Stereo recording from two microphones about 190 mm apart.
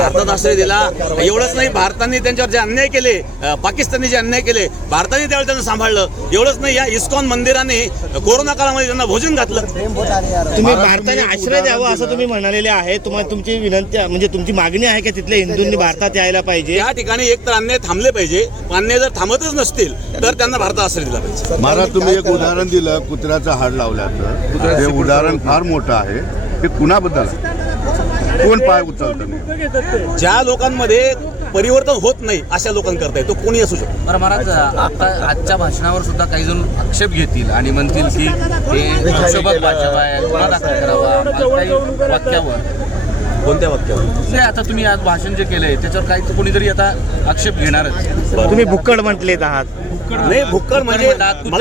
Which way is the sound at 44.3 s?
50° left (ahead or behind).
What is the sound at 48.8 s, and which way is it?
A man's voice, 35° right (ahead or behind).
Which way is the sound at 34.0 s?
50° left (ahead or behind).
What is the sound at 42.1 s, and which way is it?
Speech, 50° left (ahead or behind).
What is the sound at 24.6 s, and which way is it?
Speech, 50° left (ahead or behind).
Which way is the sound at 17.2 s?
Centre (ahead or behind).